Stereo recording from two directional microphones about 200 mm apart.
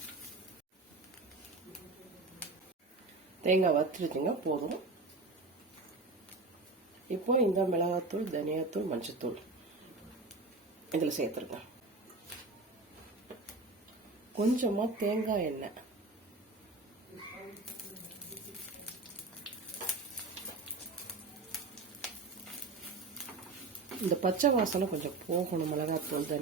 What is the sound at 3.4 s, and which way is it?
Speech, 40° right (ahead or behind).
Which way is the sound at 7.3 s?
35° right (ahead or behind).